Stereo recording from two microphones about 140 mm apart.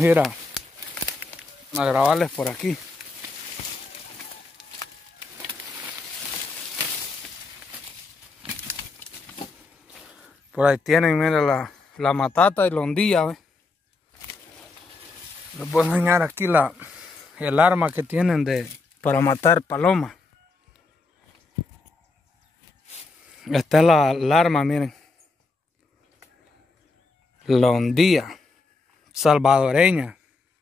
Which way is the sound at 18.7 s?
20° left (ahead or behind).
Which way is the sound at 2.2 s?
10° left (ahead or behind).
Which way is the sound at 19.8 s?
5° left (ahead or behind).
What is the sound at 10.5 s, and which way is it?
Speech, 5° right (ahead or behind).